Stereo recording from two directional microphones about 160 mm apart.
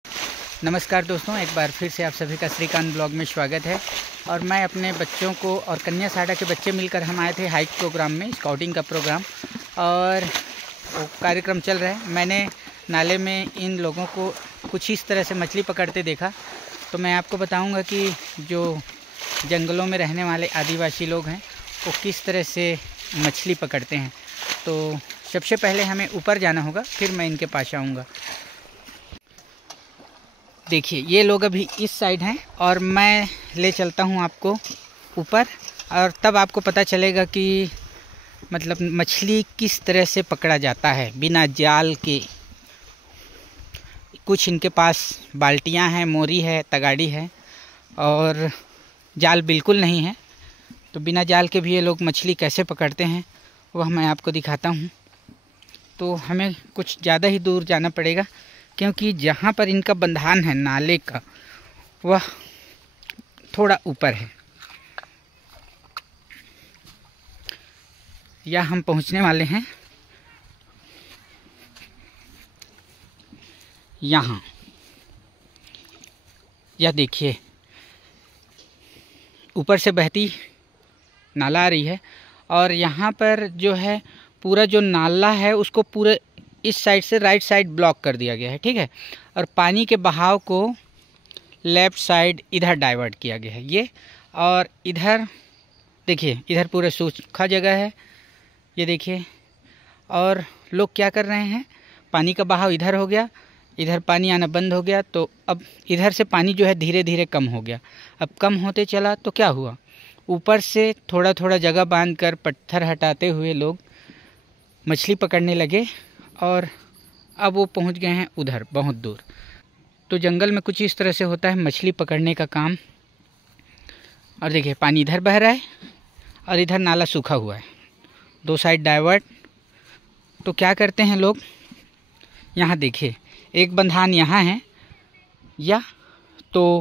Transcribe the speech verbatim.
नमस्कार दोस्तों, एक बार फिर से आप सभी का श्रीकांत ब्लॉग में स्वागत है। और मैं अपने बच्चों को और कन्या साडा के बच्चे मिलकर हम आए थे हाइक प्रोग्राम में, स्काउटिंग का प्रोग्राम, और वो कार्यक्रम चल रहा है। मैंने नाले में इन लोगों को कुछ इस तरह से मछली पकड़ते देखा। तो मैं आपको बताऊंगा कि जो जंगलों में रहने वाले आदिवासी लोग हैं वो किस तरह से मछली पकड़ते हैं। तो सबसे पहले हमें ऊपर जाना होगा, फिर मैं इनके पास आऊँगा। देखिए, ये लोग अभी इस साइड हैं और मैं ले चलता हूँ आपको ऊपर, और तब आपको पता चलेगा कि मतलब मछली किस तरह से पकड़ा जाता है बिना जाल के। कुछ इनके पास बाल्टियाँ हैं, मोरी है, तगाड़ी है, और जाल बिल्कुल नहीं है। तो बिना जाल के भी ये लोग मछली कैसे पकड़ते हैं वह मैं आपको दिखाता हूँ। तो हमें कुछ ज़्यादा ही दूर जाना पड़ेगा, क्योंकि जहाँ पर इनका बंधान है नाले का, वह थोड़ा ऊपर है। या हम पहुँचने वाले हैं यहाँ। यह देखिए, ऊपर से बहती नाला आ रही है, और यहाँ पर जो है पूरा जो नाला है उसको पूरे इस साइड से राइट साइड ब्लॉक कर दिया गया है, ठीक है। और पानी के बहाव को लेफ़्ट साइड इधर डाइवर्ट किया गया है ये। और इधर देखिए, इधर पूरा सूखा जगह है, ये देखिए। और लोग क्या कर रहे हैं, पानी का बहाव इधर हो गया, इधर पानी आना बंद हो गया, तो अब इधर से पानी जो है धीरे धीरे कम हो गया। अब कम होते चला तो क्या हुआ, ऊपर से थोड़ा थोड़ा जगह बांध कर पत्थर हटाते हुए लोग मछली पकड़ने लगे, और अब वो पहुंच गए हैं उधर बहुत दूर। तो जंगल में कुछ इस तरह से होता है मछली पकड़ने का काम। और देखिए, पानी इधर बह रहा है और इधर नाला सूखा हुआ है, दो साइड डाइवर्ट। तो क्या करते हैं लोग, यहाँ देखिए एक बंधान यहाँ है, या तो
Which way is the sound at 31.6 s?
15° left (ahead or behind).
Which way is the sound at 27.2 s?
5° left (ahead or behind).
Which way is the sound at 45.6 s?
10° left (ahead or behind).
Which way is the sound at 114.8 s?
Centre (ahead or behind).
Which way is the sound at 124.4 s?
5° left (ahead or behind).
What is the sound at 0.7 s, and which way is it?
Speech, centre (ahead or behind).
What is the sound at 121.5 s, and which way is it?
A man's voice, 5° right (ahead or behind).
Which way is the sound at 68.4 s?
5° left (ahead or behind).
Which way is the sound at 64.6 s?
10° right (ahead or behind).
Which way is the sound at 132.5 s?
10° left (ahead or behind).